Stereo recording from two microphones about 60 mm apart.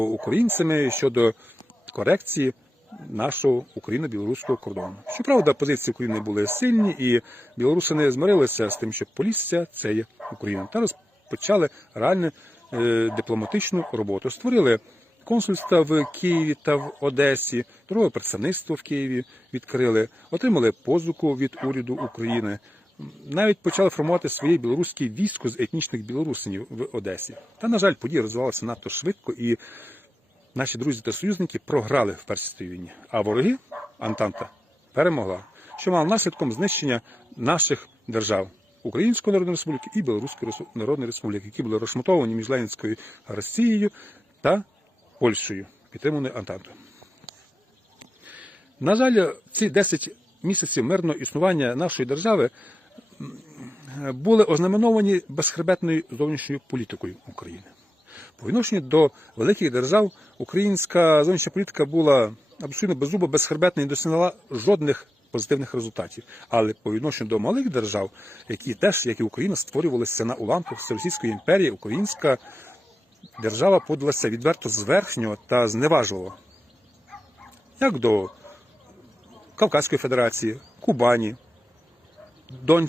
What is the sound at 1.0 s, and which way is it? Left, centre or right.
Speech, right.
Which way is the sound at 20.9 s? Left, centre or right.
Right.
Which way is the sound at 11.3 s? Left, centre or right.
Right.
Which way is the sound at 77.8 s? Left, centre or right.
Right.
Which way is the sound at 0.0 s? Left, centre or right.
Right.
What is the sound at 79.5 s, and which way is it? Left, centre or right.
Speech, right.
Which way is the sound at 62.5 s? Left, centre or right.
Right.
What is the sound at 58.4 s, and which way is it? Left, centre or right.
Speech, right.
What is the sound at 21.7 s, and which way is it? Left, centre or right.
Speech, right.